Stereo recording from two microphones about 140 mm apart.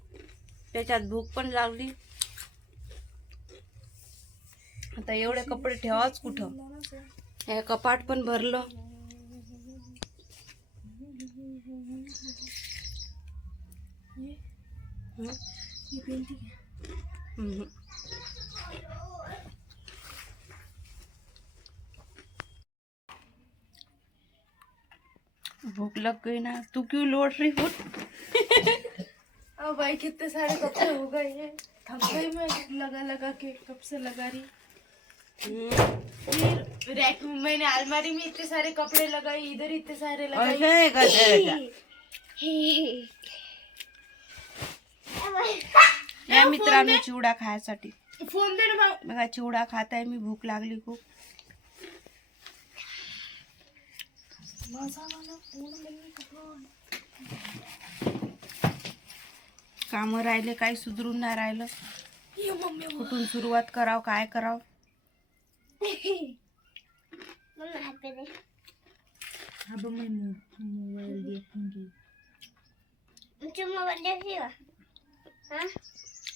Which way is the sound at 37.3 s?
10° right (ahead or behind).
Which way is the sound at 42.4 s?
90° right.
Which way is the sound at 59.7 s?
5° right (ahead or behind).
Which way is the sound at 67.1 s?
15° right (ahead or behind).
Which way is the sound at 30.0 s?
35° right (ahead or behind).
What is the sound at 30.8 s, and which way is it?
Speech, 30° left (ahead or behind).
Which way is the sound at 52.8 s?
40° right (ahead or behind).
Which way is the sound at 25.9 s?
5° left (ahead or behind).